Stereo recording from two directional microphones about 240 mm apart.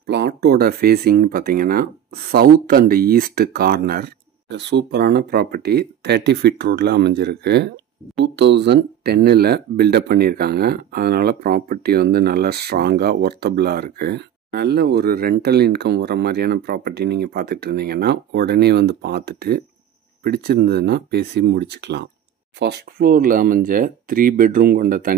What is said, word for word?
பிளாட்டோட ஃபேஸிங்னு பார்த்தீங்கன்னா south and east corner. சூப்பரான property thirty feet ரோடில் அமைஞ்சிருக்கு. டூ தௌசண்ட் டென்னில் பில்டப் பண்ணியிருக்காங்க. அதனால் ப்ராப்பர்ட்டி வந்து நல்லா ஸ்ட்ராங்காக ஒர்த்தபிளாக இருக்குது. நல்ல ஒரு ரெண்டல் இன்கம் வர மாதிரியான ப்ராப்பர்ட்டி நீங்கள் பார்த்துட்டு இருந்தீங்கன்னா உடனே வந்து பார்த்துட்டு பிடிச்சிருந்ததுன்னா பேசி முடிச்சுக்கலாம். ஃபர்ஸ்ட் ஃப்ளோரில் அமைஞ்ச த்ரீ பெட்ரூம் கொண்ட தனி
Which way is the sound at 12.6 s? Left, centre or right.
Right.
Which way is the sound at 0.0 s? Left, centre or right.
Right.